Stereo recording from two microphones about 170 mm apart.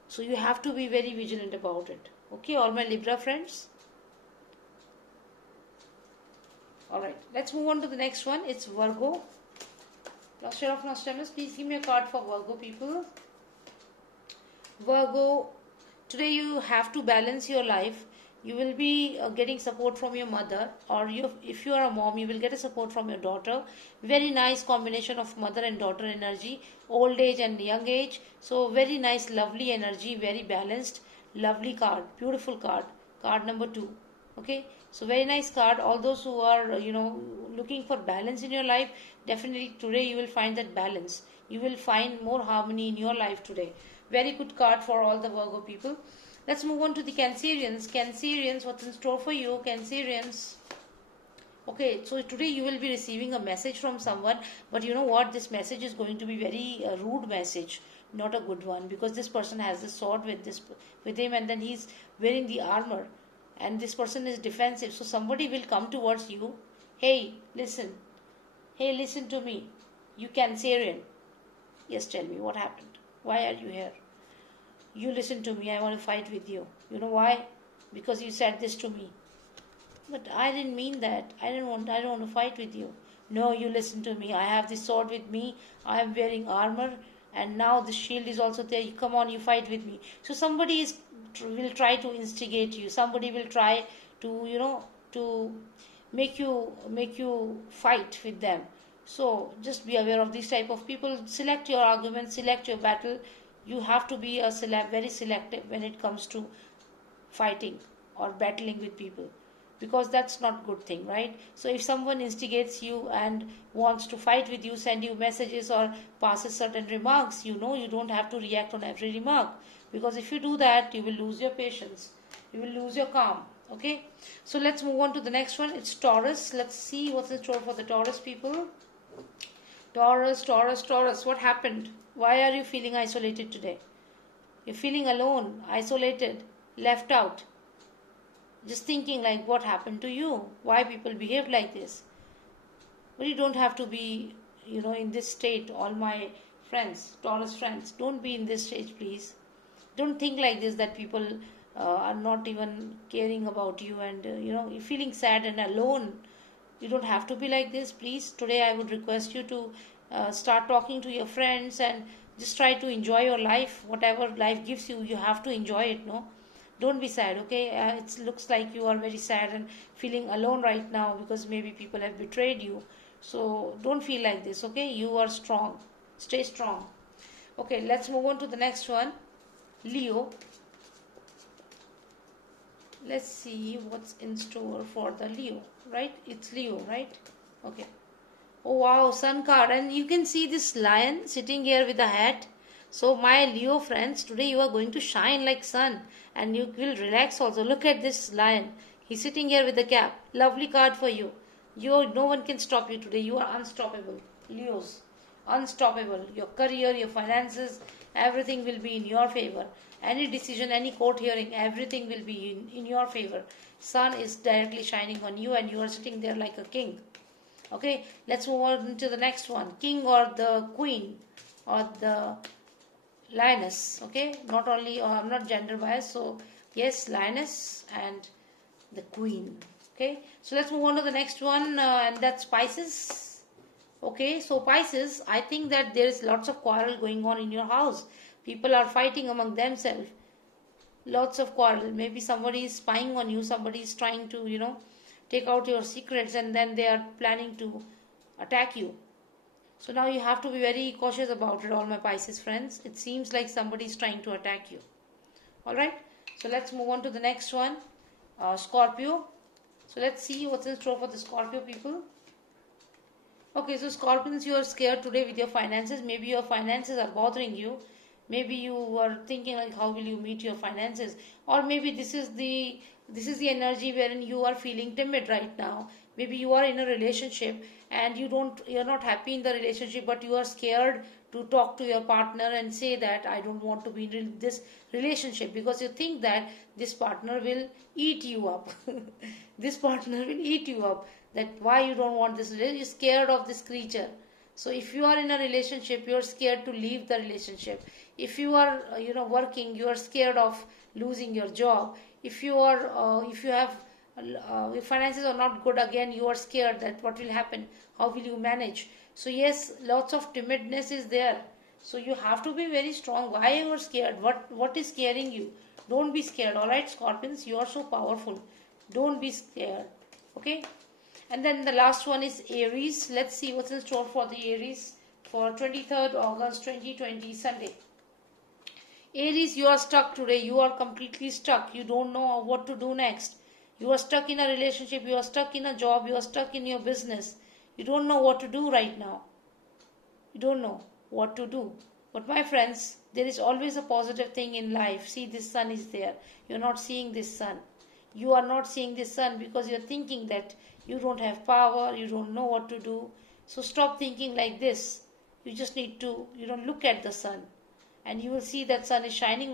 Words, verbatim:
So you have to be very vigilant about it. Okay, all my Libra friends. Alright, let's move on to the next one. It's Virgo. Cluster of Nostradamus, please give me a card for Virgo people. Virgo, today you have to balance your life. You will be uh, getting support from your mother, or you, if you are a mom, you will get a support from your daughter. Very nice combination of mother and daughter energy, old age and young age. So very nice, lovely energy, very balanced, lovely card, beautiful card, card number two. Okay, so very nice card. All those who are, you know, looking for balance in your life, definitely today you will find that balance. You will find more harmony in your life today. Very good card for all the Virgo people. Let's move on to the Cancerians. Cancerians, what's in store for you, Cancerians? Okay, so today you will be receiving a message from someone, but you know what? This message is going to be very uh, rude message, not a good one, because this person has the sword with this with him, and then he's wearing the armor, and this person is defensive. So somebody will come towards you. Hey, listen. Hey, listen to me. You Cancerian. Yes, tell me what happened. Why are you here? You listen to me, I want to fight with you. You know why? Because you said this to me. But I didn't mean that. I didn't want I don't want to fight with you. No, you listen to me. I have this sword with me. I am wearing armor, and now the shield is also there. You come on, you fight with me. So somebody is will try to instigate you. Somebody will try to, you know, to make you make you fight with them. So just be aware of these type of people. Select your argument, select your battle. You have to be a select, very selective when it comes to fighting or battling with people, because that's not a good thing, right? So if someone instigates you and wants to fight with you, send you messages or passes certain remarks, you know you don't have to react on every remark, because if you do that, you will lose your patience, you will lose your calm. Okay, so let's move on to the next one. It's Taurus. Let's see what's in store for the Taurus people. Taurus, Taurus, Taurus. What happened? Why are you feeling isolated today? You're feeling alone, isolated, left out. Just thinking like, what happened to you? Why people behave like this? But you don't have to be, you know, in this state. All my friends, Taurus friends, don't be in this stage, please. Don't think like this, that people uh, are not even caring about you, and, uh, you know, you're feeling sad and alone. You don't have to be like this, please. Today I would request you to Uh, start talking to your friends and just try to enjoy your life. Whatever life gives you, you have to enjoy it, no? Don't be sad, okay? Uh, it looks like you are very sad and feeling alone right now because maybe people have betrayed you. So don't feel like this, okay? You are strong. Stay strong. Okay, let's move on to the next one. Leo. let's see what's in store for the Leo, right? It's Leo, right? Okay. Oh wow, Sun card, and you can see this lion sitting here with a hat. So my Leo friends, today you are going to shine like sun and you will relax also. Look at this lion. He's sitting here with the cap. Lovely card for you. You, no one can stop you today. You are unstoppable. Leos, unstoppable. Your career, your finances, everything will be in your favor. Any decision, any court hearing, everything will be in, in your favor. Sun is directly shining on you and you are sitting there like a king. Okay, let's move on to the next one. King or the queen or the lioness. Okay, not only, or I'm not gender biased. So yes, lioness and the queen. Okay, so let's move on to the next one, uh, and that's Pisces. Okay, so Pisces, I think that there is lots of quarrel going on in your house. People are fighting among themselves. Lots of quarrel. Maybe somebody is spying on you. Somebody is trying to, you know, take out your secrets, and then they are planning to attack you. So now you have to be very cautious about it, all my Pisces friends. It seems like somebody is trying to attack you. Alright, so let's move on to the next one. Uh, Scorpio. So let's see what's in store for the Scorpio people. Okay, so Scorpions, you are scared today with your finances. Maybe your finances are bothering you. Maybe you are thinking like, how will you meet your finances? Or maybe this is the this is the energy wherein you are feeling timid right now. Maybe you are in a relationship and you don't you're not happy in the relationship, but you are scared to talk to your partner and say that I don't want to be in this relationship, because you think that this partner will eat you up. This partner will eat you up. That why you don't want this relationship. You're scared of this creature. So if you are in a relationship, you're scared to leave the relationship. If you are, uh, you know, working, you are scared of losing your job. If you are, uh, if you have, uh, your finances are not good, again, you are scared that what will happen, how will you manage. So yes, lots of timidness is there. So you have to be very strong. Why you are scared? What What is scaring you? Don't be scared, alright, Scorpions? You are so powerful. Don't be scared, okay? And then the last one is Aries. Let's see what's in store for the Aries for twenty-third August twenty twenty, Sunday. Aries, you are stuck today. You are completely stuck. You don't know what to do next. You are stuck in a relationship. You are stuck in a job. You are stuck in your business. You don't know what to do right now. You don't know what to do. But my friends, there is always a positive thing in life. See, this sun is there. You're not seeing this sun. You are not seeing this sun because you're thinking that you don't have power. You don't know what to do. So stop thinking like this. You just need to, you know, look at the sun. And you will see that sun is shining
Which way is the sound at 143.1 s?
45° left (ahead or behind).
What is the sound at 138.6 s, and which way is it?
A woman's voice, 45° left (ahead or behind).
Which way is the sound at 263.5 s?
50° left (ahead or behind).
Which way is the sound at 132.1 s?
45° left (ahead or behind).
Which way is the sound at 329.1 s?
50° left (ahead or behind).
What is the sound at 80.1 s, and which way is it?
A woman's voice, 45° left (ahead or behind).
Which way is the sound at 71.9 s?
45° left (ahead or behind).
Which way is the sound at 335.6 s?
50° left (ahead or behind).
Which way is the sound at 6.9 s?
60° left (ahead or behind).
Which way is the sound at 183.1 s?
55° left (ahead or behind).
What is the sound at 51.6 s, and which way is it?
A woman's voice, 50° left (ahead or behind).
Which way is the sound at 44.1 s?
55° left (ahead or behind).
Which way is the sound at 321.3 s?
55° left (ahead or behind).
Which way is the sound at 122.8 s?
55° left (ahead or behind).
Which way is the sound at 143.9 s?
45° left (ahead or behind).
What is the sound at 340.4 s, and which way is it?
A woman's voice, 50° left (ahead or behind).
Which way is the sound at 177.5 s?
60° left (ahead or behind).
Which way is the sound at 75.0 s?
45° left (ahead or behind).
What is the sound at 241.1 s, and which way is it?
A woman's voice, 50° left (ahead or behind).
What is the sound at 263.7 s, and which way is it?
A woman's voice, 55° left (ahead or behind).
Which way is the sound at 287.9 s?
55° left (ahead or behind).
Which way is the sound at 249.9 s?
50° left (ahead or behind).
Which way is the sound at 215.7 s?
55° left (ahead or behind).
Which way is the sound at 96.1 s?
40° left (ahead or behind).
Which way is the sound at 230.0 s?
55° left (ahead or behind).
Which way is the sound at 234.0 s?
55° left (ahead or behind).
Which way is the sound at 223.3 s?
60° left (ahead or behind).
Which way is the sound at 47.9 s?
55° left (ahead or behind).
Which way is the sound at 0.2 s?
50° left (ahead or behind).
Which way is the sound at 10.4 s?
50° left (ahead or behind).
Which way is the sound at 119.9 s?
45° left (ahead or behind).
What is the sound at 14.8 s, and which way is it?
A woman's voice, 55° left (ahead or behind).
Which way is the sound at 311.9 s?
55° left (ahead or behind).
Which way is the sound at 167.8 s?
45° left (ahead or behind).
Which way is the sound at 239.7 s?
50° left (ahead or behind).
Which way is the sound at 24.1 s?
45° left (ahead or behind).